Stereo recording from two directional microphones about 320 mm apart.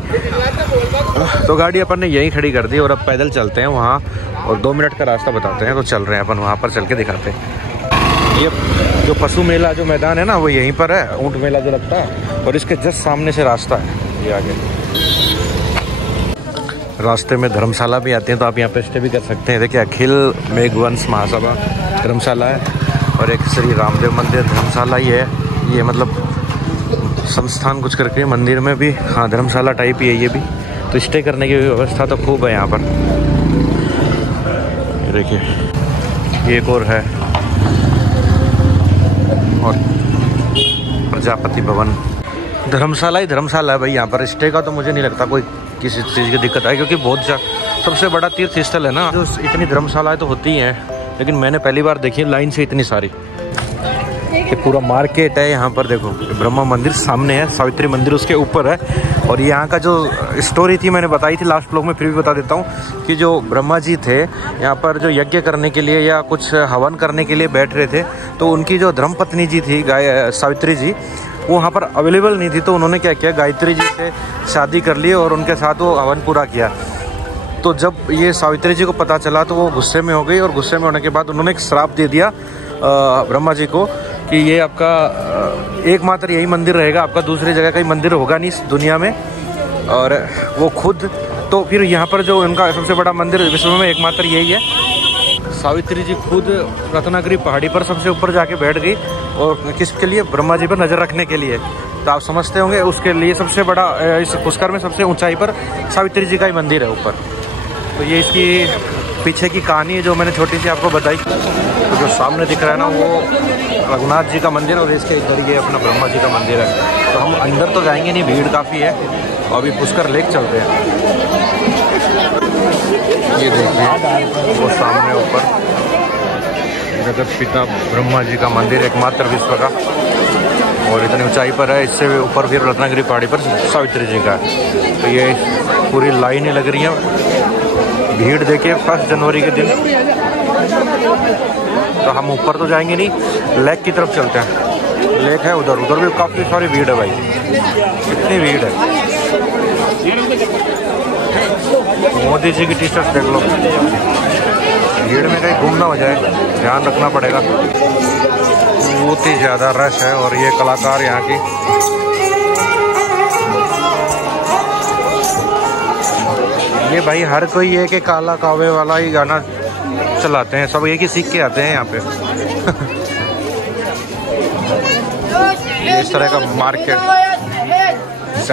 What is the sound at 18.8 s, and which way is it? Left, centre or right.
Speech, centre.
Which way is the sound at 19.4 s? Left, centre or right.
Centre.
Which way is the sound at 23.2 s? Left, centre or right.
Centre.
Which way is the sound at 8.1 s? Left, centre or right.
Centre.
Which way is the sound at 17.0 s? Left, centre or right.
Centre.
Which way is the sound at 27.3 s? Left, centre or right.
Centre.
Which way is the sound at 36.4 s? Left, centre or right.
Centre.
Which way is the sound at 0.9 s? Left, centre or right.
Centre.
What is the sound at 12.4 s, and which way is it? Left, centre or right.
Speech, centre.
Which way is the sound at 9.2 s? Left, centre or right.
Centre.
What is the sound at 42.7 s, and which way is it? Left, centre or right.
Speech, centre.